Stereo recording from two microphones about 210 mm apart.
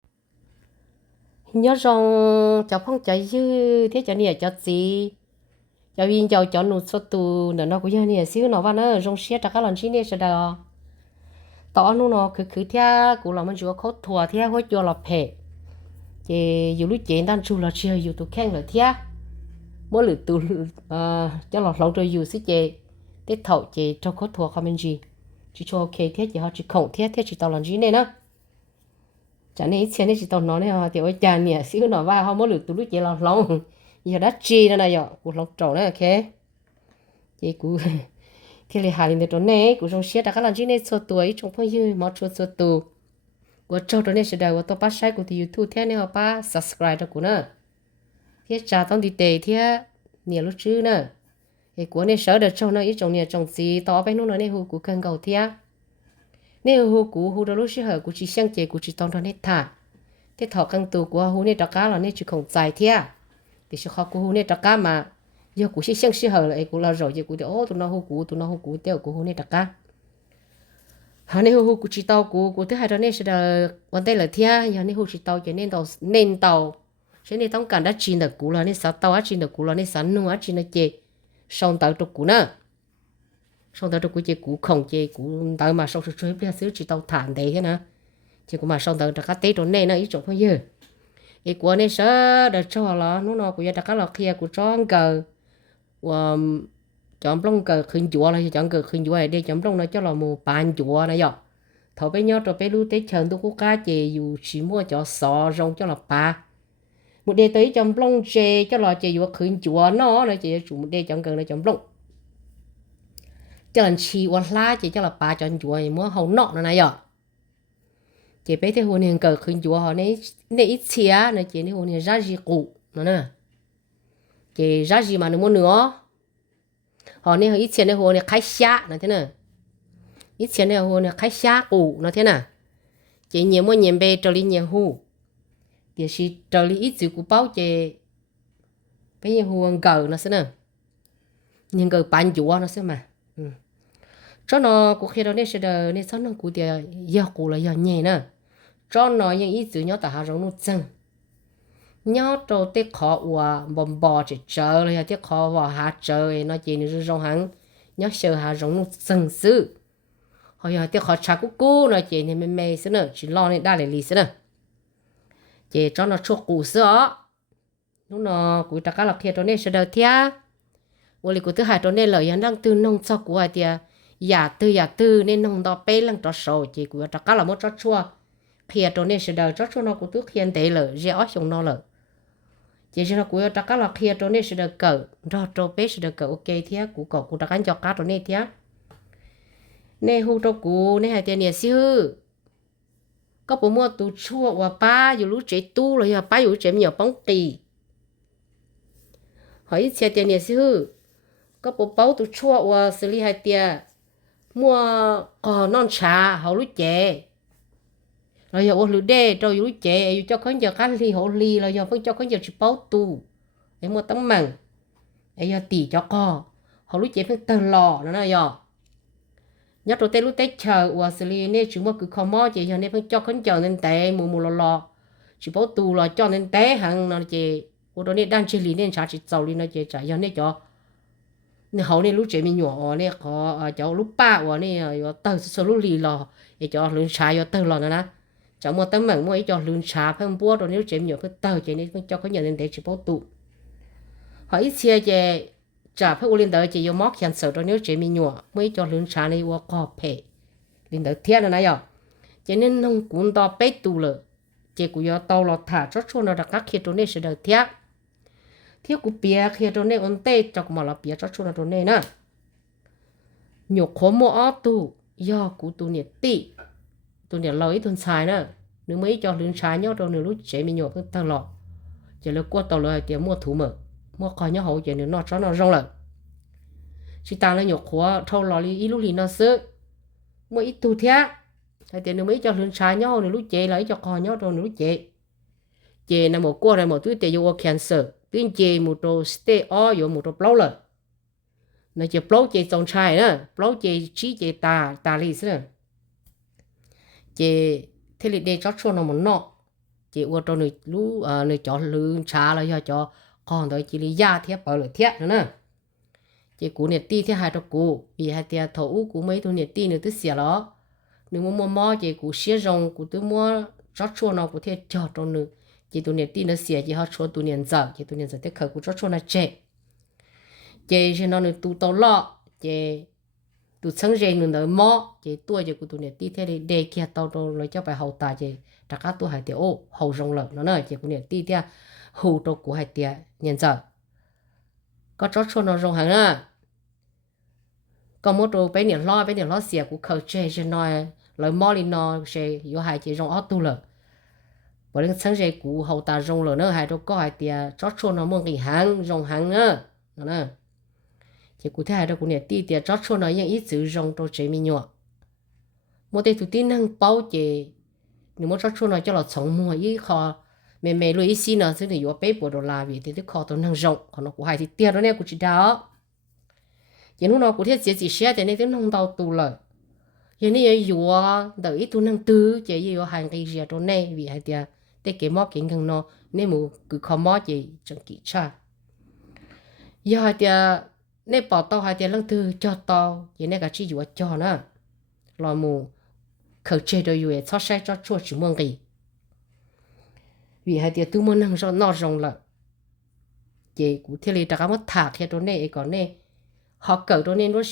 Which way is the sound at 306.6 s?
50° left (ahead or behind).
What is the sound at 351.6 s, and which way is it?
Speech, 55° left (ahead or behind).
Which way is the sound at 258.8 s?
50° left (ahead or behind).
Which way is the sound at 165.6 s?
55° left (ahead or behind).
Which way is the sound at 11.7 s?
35° left (ahead or behind).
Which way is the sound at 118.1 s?
45° left (ahead or behind).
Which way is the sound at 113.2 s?
50° left (ahead or behind).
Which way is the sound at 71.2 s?
50° left (ahead or behind).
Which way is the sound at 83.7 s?
45° left (ahead or behind).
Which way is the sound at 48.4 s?
45° left (ahead or behind).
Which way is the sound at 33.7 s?
40° left (ahead or behind).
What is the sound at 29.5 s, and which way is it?
A woman's voice, 40° left (ahead or behind).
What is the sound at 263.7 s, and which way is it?
A woman's voice, 55° left (ahead or behind).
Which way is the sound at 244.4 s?
55° left (ahead or behind).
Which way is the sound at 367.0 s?
55° left (ahead or behind).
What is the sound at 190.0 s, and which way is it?
Speech, 50° left (ahead or behind).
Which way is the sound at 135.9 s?
50° left (ahead or behind).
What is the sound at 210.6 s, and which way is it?
A woman's voice, 50° left (ahead or behind).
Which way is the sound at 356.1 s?
55° left (ahead or behind).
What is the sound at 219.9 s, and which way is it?
Speech, 55° left (ahead or behind).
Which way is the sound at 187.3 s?
55° left (ahead or behind).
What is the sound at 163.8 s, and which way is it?
Speech, 55° left (ahead or behind).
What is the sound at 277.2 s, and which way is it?
A woman's voice, 55° left (ahead or behind).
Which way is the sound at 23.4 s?
25° left (ahead or behind).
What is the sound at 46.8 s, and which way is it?
Speech, 45° left (ahead or behind).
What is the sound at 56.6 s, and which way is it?
Speech, 45° left (ahead or behind).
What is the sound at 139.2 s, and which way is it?
Speech, 55° left (ahead or behind).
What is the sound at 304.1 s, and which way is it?
Speech, 50° left (ahead or behind).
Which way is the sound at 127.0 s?
45° left (ahead or behind).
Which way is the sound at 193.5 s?
55° left (ahead or behind).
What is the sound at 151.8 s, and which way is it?
Speech, 50° left (ahead or behind).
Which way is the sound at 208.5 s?
50° left (ahead or behind).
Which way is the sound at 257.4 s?
50° left (ahead or behind).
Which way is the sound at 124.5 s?
50° left (ahead or behind).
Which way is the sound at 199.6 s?
50° left (ahead or behind).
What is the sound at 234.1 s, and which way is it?
Speech, 55° left (ahead or behind).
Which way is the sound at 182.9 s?
55° left (ahead or behind).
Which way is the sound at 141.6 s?
50° left (ahead or behind).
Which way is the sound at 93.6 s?
50° left (ahead or behind).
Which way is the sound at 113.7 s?
45° left (ahead or behind).